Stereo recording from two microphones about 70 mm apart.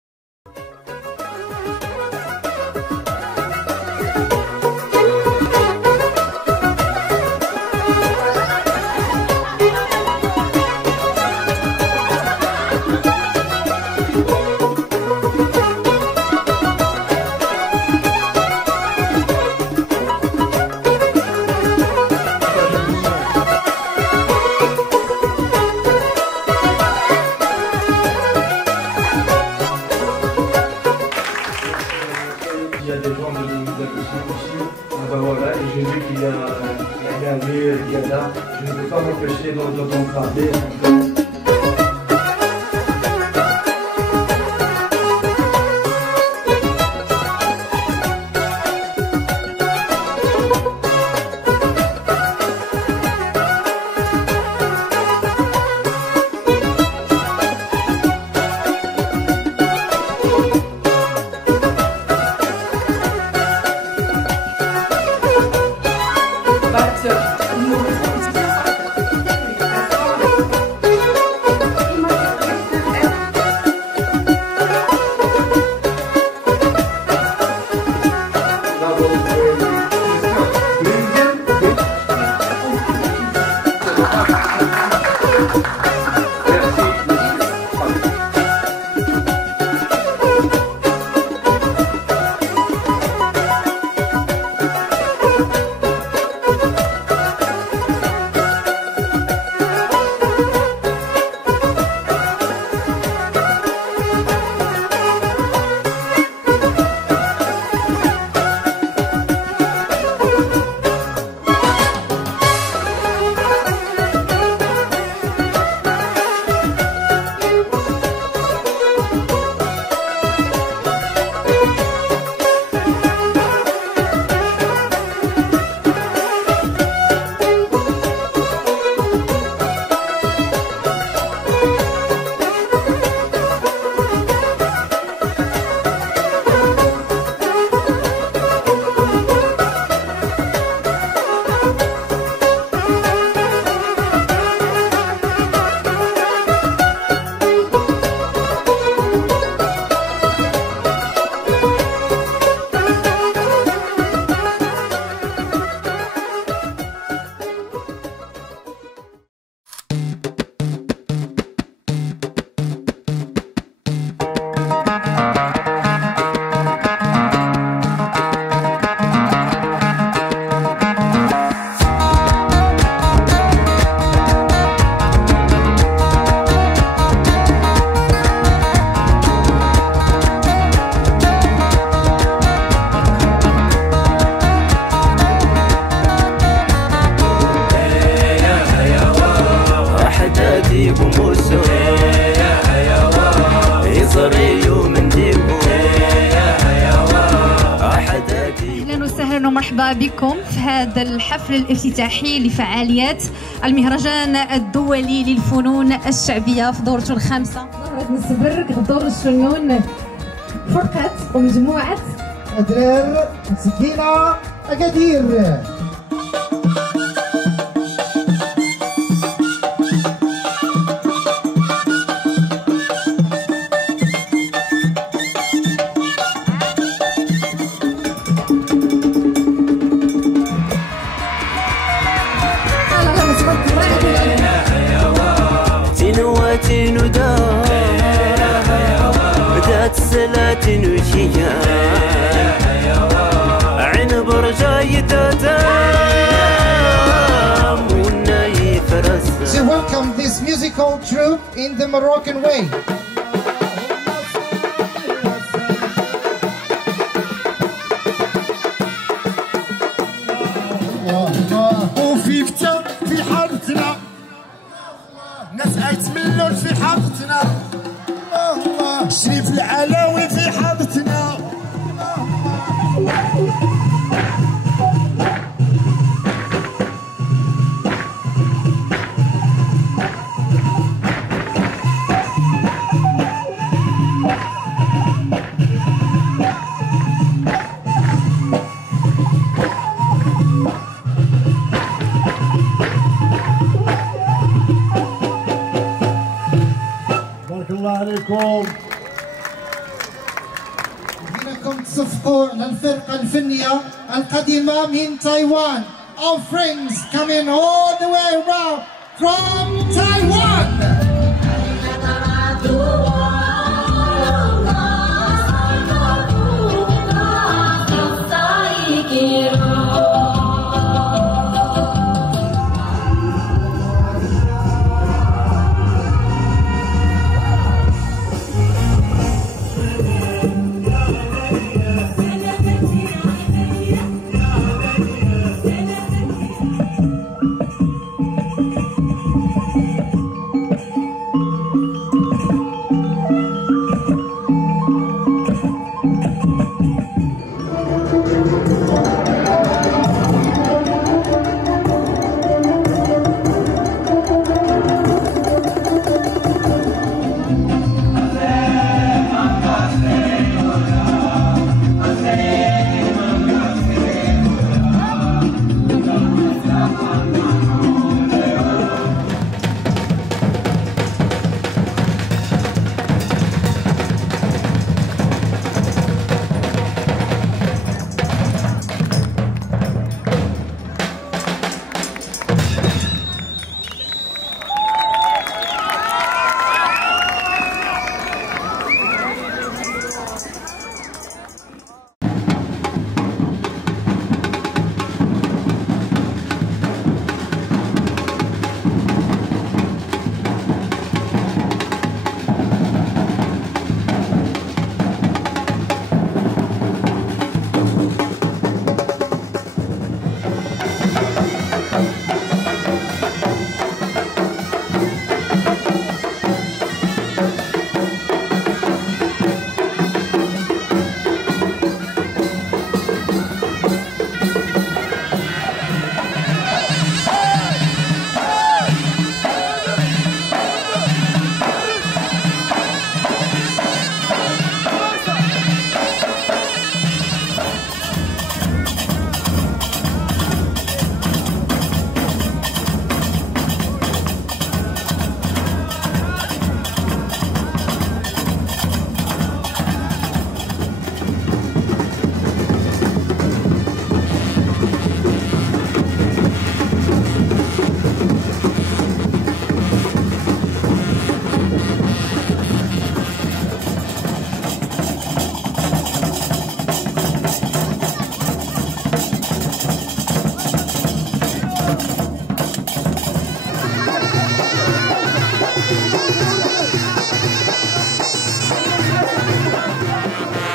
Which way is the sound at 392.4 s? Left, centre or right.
Centre.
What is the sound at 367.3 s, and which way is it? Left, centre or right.
Music, left.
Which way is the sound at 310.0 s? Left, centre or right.
Left.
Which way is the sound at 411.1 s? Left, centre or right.
Centre.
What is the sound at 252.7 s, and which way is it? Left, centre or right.
Music, centre.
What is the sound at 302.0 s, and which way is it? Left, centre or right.
Speech, left.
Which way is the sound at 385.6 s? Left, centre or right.
Left.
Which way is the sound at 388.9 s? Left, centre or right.
Left.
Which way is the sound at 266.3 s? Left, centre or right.
Left.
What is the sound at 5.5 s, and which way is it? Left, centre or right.
Music, centre.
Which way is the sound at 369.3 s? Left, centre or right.
Centre.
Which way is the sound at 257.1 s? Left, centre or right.
Left.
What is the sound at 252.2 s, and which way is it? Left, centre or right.
Speech, centre.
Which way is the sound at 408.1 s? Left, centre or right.
Left.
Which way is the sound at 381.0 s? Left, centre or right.
Centre.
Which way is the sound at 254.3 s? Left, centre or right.
Left.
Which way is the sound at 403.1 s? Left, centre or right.
Centre.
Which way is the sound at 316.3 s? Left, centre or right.
Left.